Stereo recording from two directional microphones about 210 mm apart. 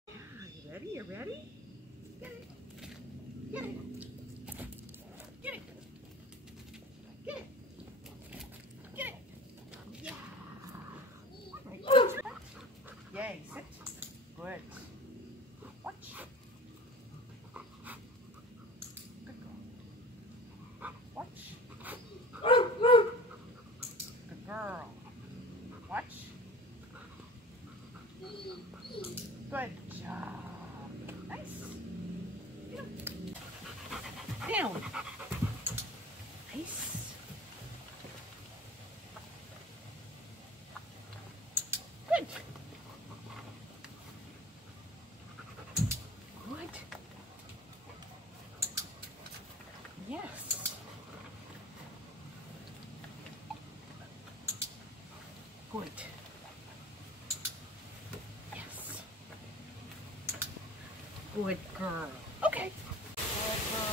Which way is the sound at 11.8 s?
25° left (ahead or behind).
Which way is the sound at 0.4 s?
10° right (ahead or behind).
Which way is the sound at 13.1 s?
5° right (ahead or behind).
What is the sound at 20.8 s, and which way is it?
Wild animals, 10° right (ahead or behind).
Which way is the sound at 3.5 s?
5° right (ahead or behind).